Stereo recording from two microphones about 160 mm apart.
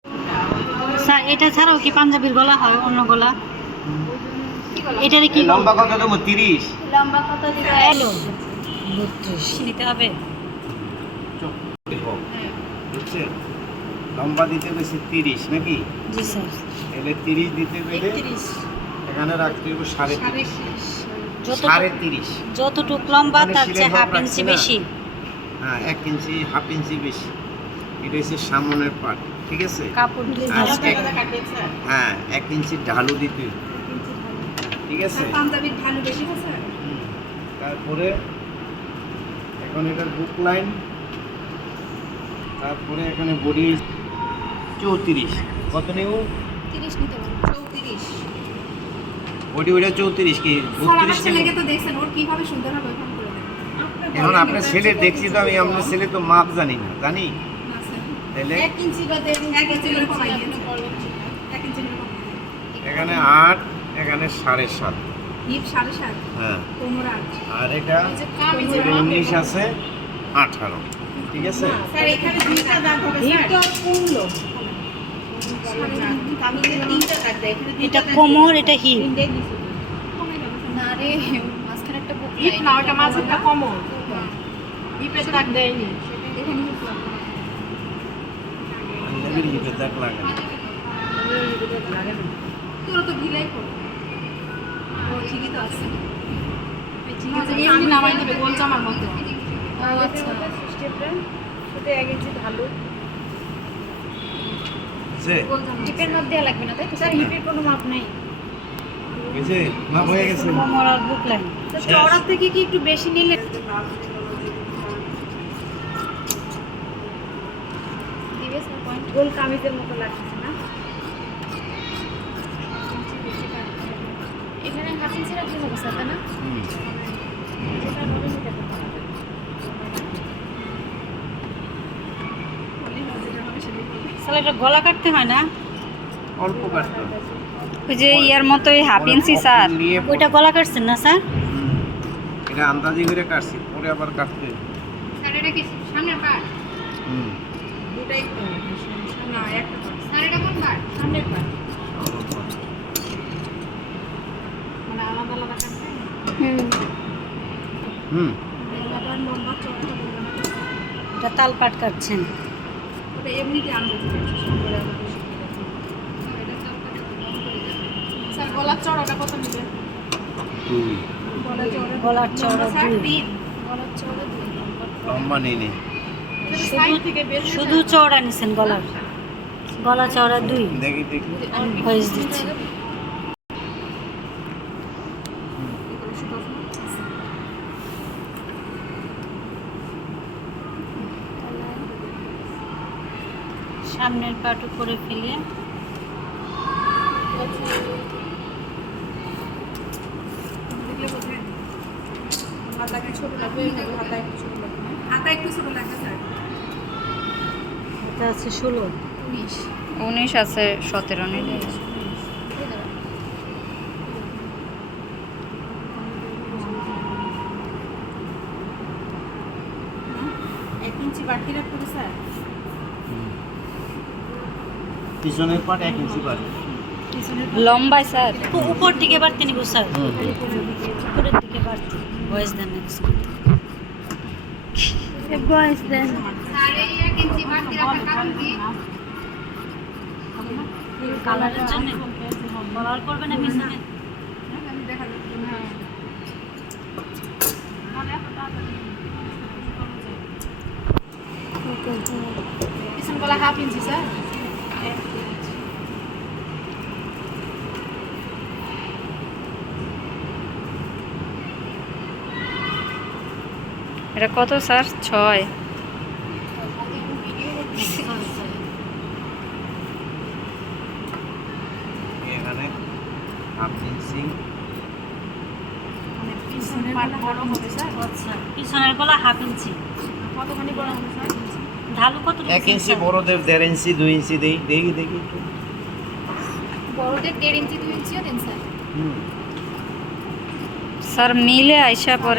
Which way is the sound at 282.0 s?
35° right (ahead or behind).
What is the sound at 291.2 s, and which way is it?
Speech, centre (ahead or behind).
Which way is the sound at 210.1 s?
Centre (ahead or behind).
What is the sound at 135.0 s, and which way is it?
A woman's voice, 35° right (ahead or behind).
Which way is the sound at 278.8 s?
40° right (ahead or behind).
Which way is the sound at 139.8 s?
65° right (ahead or behind).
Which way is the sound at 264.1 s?
Centre (ahead or behind).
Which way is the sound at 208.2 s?
90° right.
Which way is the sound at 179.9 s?
10° right (ahead or behind).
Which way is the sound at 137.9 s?
5° left (ahead or behind).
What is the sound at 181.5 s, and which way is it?
A woman's voice, 55° right (ahead or behind).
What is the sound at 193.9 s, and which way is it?
Speech, 40° right (ahead or behind).